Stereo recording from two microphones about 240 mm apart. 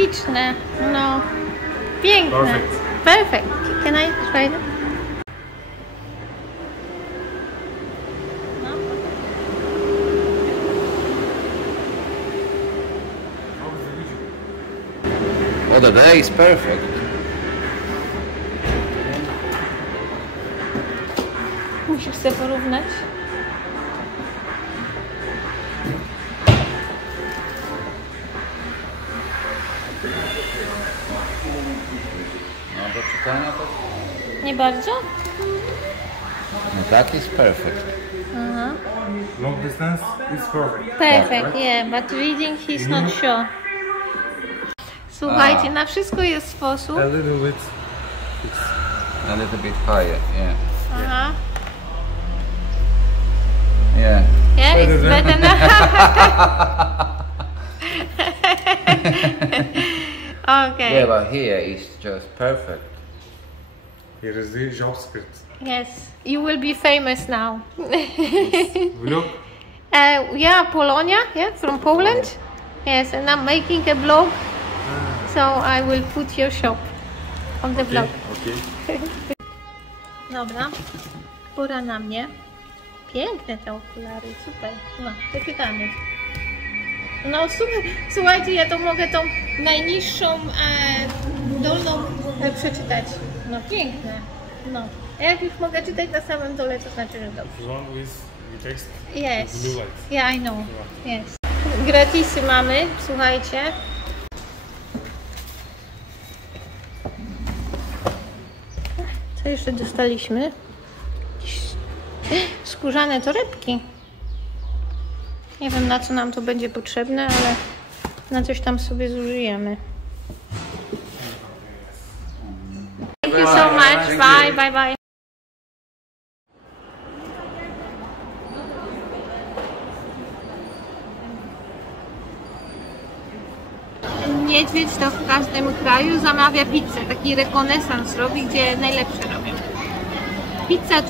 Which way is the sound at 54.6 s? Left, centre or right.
Centre.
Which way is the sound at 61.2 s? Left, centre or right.
Centre.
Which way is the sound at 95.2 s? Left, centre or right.
Centre.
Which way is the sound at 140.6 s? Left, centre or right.
Centre.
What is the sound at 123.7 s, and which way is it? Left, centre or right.
A woman's voice, centre.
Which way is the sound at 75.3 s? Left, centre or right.
Centre.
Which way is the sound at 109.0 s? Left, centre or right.
Centre.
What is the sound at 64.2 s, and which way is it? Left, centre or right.
Speech, left.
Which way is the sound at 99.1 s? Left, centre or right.
Centre.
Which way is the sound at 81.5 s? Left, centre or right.
Centre.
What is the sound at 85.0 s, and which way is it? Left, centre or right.
Speech, centre.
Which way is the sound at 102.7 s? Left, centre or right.
Centre.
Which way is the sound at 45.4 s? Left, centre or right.
Centre.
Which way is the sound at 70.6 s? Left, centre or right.
Centre.